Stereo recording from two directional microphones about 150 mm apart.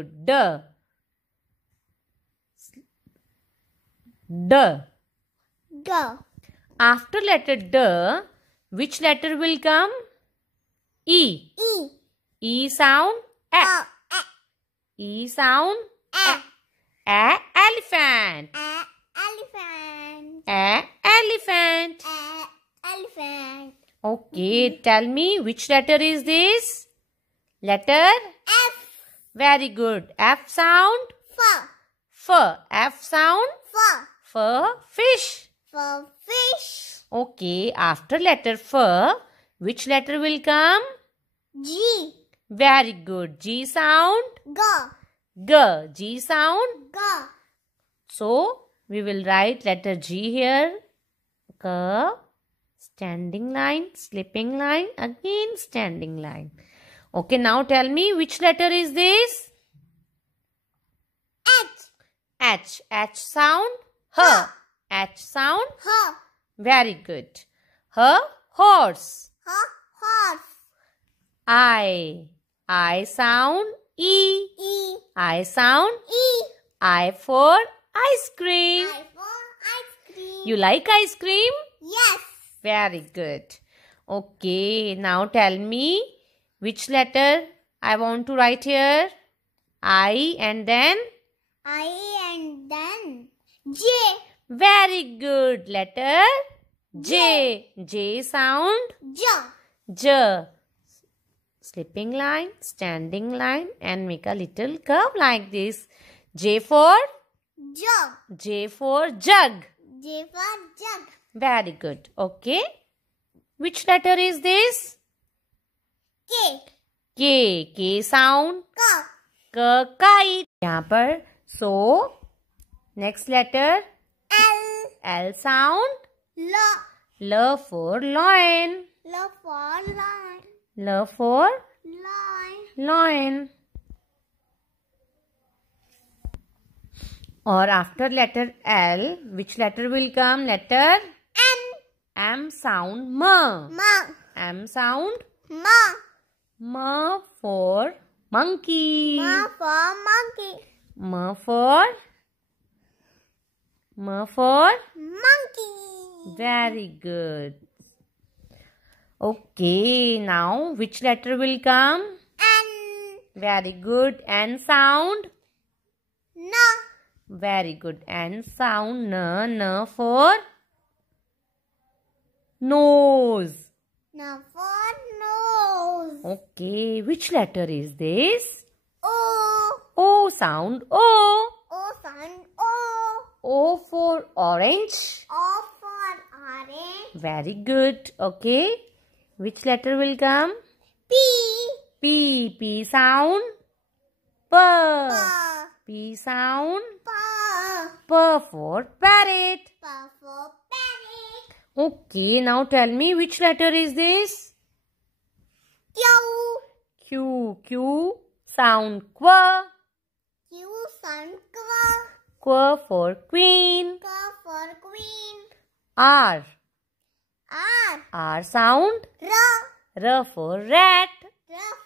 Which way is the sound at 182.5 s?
10° left (ahead or behind).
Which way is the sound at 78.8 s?
30° left (ahead or behind).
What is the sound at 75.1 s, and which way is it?
A woman's voice, 10° right (ahead or behind).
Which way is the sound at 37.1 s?
5° right (ahead or behind).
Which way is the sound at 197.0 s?
20° right (ahead or behind).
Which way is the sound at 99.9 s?
Centre (ahead or behind).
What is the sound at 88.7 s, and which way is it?
A woman's voice, centre (ahead or behind).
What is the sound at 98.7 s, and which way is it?
A woman's voice, centre (ahead or behind).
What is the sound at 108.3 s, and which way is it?
A woman's voice, centre (ahead or behind).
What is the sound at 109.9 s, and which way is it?
Child singing, 35° left (ahead or behind).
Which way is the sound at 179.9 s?
15° left (ahead or behind).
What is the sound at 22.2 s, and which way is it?
Child singing, 25° left (ahead or behind).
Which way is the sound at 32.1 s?
Centre (ahead or behind).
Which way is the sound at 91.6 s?
45° left (ahead or behind).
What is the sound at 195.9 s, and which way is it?
A woman's voice, 15° left (ahead or behind).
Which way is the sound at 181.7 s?
10° right (ahead or behind).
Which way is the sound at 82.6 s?
5° right (ahead or behind).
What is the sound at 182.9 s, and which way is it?
Babbling, 10° right (ahead or behind).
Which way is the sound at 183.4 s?
20° left (ahead or behind).